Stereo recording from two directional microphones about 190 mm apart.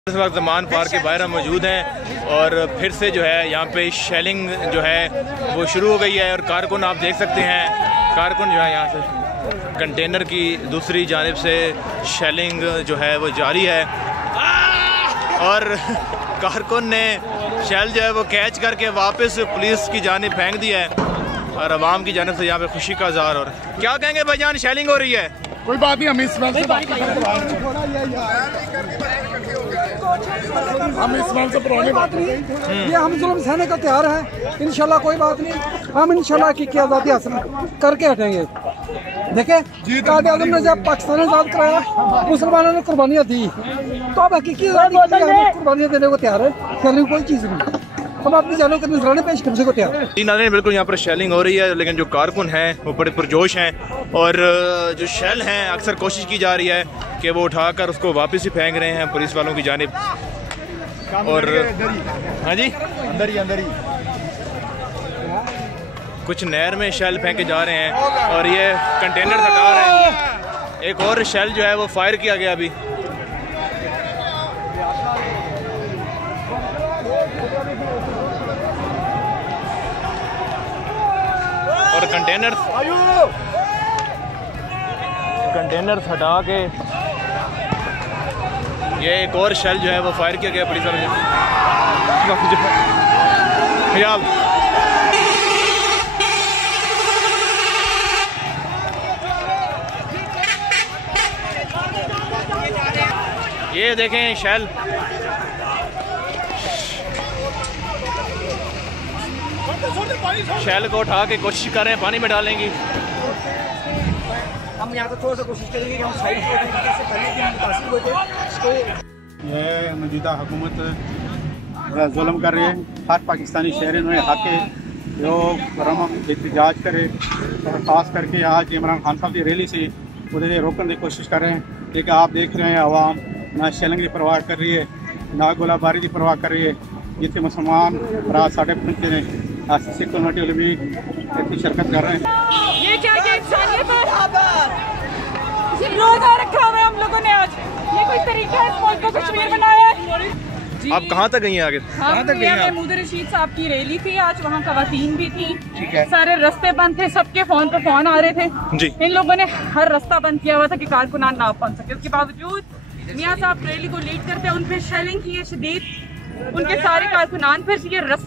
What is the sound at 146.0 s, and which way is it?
Speech, 20° right (ahead or behind).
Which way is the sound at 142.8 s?
45° right (ahead or behind).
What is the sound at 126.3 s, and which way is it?
Speech, 20° right (ahead or behind).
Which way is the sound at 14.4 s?
35° right (ahead or behind).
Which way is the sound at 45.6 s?
25° right (ahead or behind).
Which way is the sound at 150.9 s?
Centre (ahead or behind).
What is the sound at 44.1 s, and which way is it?
Speech, 25° right (ahead or behind).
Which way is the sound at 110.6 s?
5° left (ahead or behind).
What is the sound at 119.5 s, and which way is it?
Speech, 30° right (ahead or behind).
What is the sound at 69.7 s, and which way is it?
Speech, 45° right (ahead or behind).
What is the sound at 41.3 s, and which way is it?
A woman's voice, 25° right (ahead or behind).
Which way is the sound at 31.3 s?
35° left (ahead or behind).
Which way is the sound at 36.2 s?
5° right (ahead or behind).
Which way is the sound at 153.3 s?
25° right (ahead or behind).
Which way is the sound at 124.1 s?
40° right (ahead or behind).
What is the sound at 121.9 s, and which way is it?
Speech, 30° right (ahead or behind).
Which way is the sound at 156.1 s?
25° right (ahead or behind).